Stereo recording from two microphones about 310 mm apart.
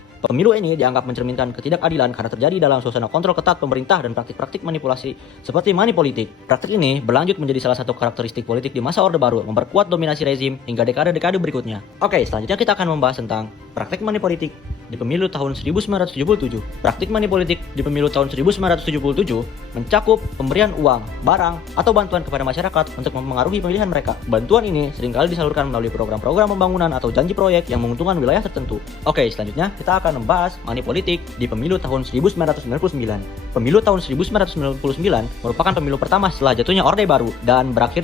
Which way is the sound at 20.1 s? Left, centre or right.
Centre.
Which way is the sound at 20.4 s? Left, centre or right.
Centre.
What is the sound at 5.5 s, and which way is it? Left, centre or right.
Speech, left.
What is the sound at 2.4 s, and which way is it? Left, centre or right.
Speech, left.